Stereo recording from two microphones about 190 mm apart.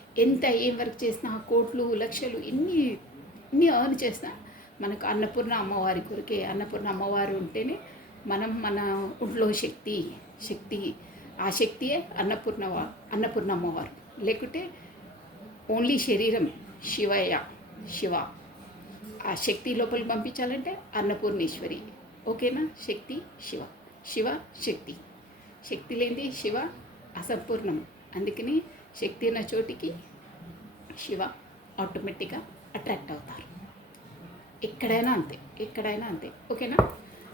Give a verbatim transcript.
ఎంత ఏం వర్క్ చేసినా కోట్లు లక్షలు ఎన్ని ఎన్ని ఎర్న్ చేసినా మనకు అన్నపూర్ణ అమ్మవారి కొరికే. అన్నపూర్ణ అమ్మవారు ఉంటేనే మనం మన ఒంట్లో శక్తి శక్తి ఆ శక్తియే అన్నపూర్ణ అన్నపూర్ణ అమ్మవారు. లేకుంటే ఓన్లీ శరీరం శివయ్య శివ. ఆ శక్తి లోపలికి పంపించాలంటే అన్నపూర్ణేశ్వరి. ఓకేనా? శక్తి శివ, శివ శక్తి. శక్తి లేనిది శివ అసంపూర్ణం. అందుకని శక్తి ఉన్న చోటికి శివ ఆటోమేటిక్గా అట్రాక్ట్ అవుతారు. ఎక్కడైనా అంతే, ఎక్కడైనా అంతే. ఓకేనా?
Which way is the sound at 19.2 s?
45° left (ahead or behind).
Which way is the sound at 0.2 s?
50° left (ahead or behind).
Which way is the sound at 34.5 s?
45° left (ahead or behind).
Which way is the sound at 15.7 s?
45° left (ahead or behind).